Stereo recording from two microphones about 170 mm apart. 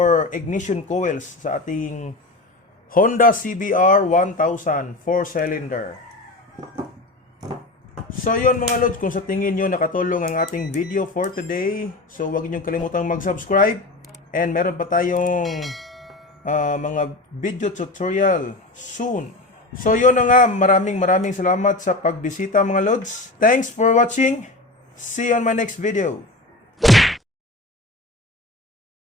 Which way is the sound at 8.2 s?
55° left (ahead or behind).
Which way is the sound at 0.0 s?
45° left (ahead or behind).